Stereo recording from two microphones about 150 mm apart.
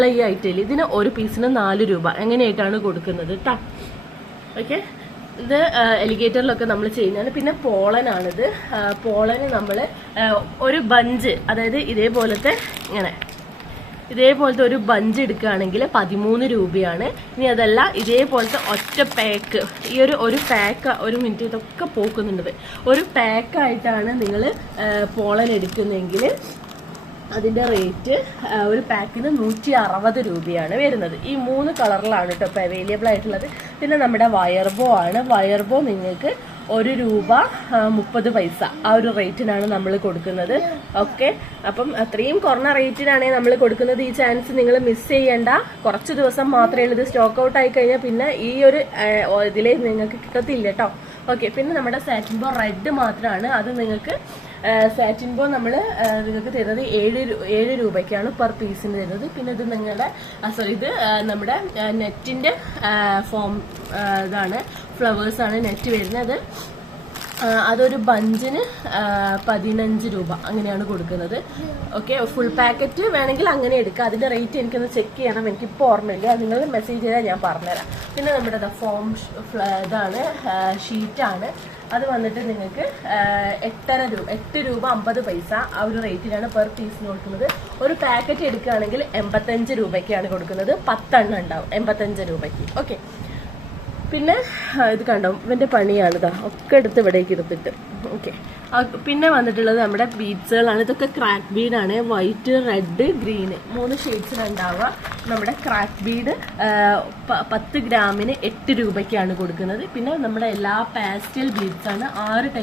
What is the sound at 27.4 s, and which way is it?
Speech, 20° right (ahead or behind).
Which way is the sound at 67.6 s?
25° right (ahead or behind).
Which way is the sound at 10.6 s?
10° left (ahead or behind).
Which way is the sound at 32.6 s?
15° left (ahead or behind).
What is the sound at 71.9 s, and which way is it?
A woman's voice, 30° right (ahead or behind).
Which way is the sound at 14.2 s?
5° left (ahead or behind).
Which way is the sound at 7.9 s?
30° left (ahead or behind).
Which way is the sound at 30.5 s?
Centre (ahead or behind).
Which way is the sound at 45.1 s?
15° left (ahead or behind).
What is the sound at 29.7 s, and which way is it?
Speech, 20° right (ahead or behind).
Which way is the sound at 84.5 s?
25° right (ahead or behind).